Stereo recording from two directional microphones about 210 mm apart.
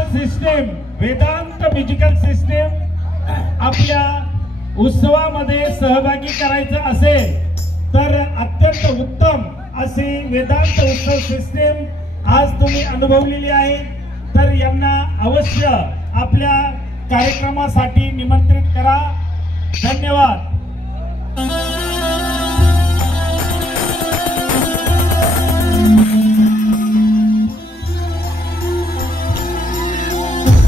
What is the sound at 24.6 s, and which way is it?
Music, 10° left (ahead or behind).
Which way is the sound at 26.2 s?
35° left (ahead or behind).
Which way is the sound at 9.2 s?
35° left (ahead or behind).